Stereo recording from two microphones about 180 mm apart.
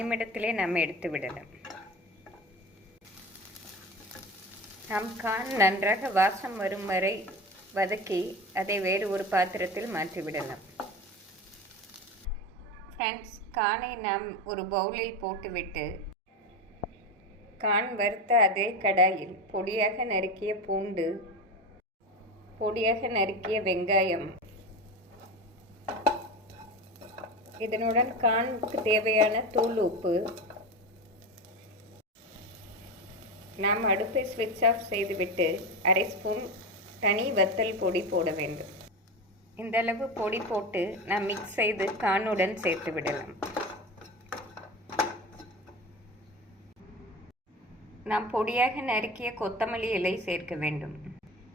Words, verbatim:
நிமிடத்திலே நாம் எடுத்து விடலாம். நாம் கான் நன்றாக வாசம் வரும் வரை வதக்கி அதை வேறு ஒரு பாத்திரத்தில் மாற்றிவிடலாம். ஃப்ரெண்ட்ஸ், கானை நாம் ஒரு பவுலில் போட்டுவிட்டு கான் வறுத்த அதே கடாயில் பொடியாக நறுக்கிய பூண்டு, பொடியாக நறுக்கிய வெங்காயம், இதனுடன் கானுக்கு தேவையான தூள் உப்பு, நாம் அடுப்பை ஸ்விட்ச் ஆஃப் செய்துவிட்டு அரை ஸ்பூன் தனி வத்தல் பொடி போட வேண்டும். இந்த அளவு பொடி போட்டு நாம் மிக்ஸ் செய்து கானுடன் சேர்த்து விடலாம். நாம் பொடியாக நறுக்கிய கொத்தமல்லி இலை சேர்க்க வேண்டும்.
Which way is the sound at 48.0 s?
10° right (ahead or behind).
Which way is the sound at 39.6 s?
10° right (ahead or behind).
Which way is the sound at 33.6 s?
35° right (ahead or behind).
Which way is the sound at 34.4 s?
35° right (ahead or behind).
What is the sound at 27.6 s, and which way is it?
Speech, 35° right (ahead or behind).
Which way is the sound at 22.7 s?
30° right (ahead or behind).